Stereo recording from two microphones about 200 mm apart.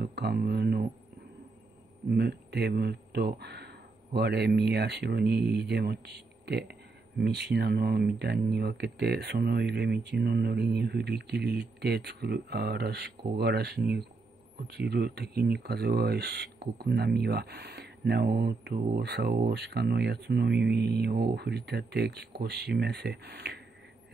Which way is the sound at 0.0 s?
55° right (ahead or behind).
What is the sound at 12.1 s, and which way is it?
Speech, 55° right (ahead or behind).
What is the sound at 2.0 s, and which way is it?
Speech, 55° right (ahead or behind).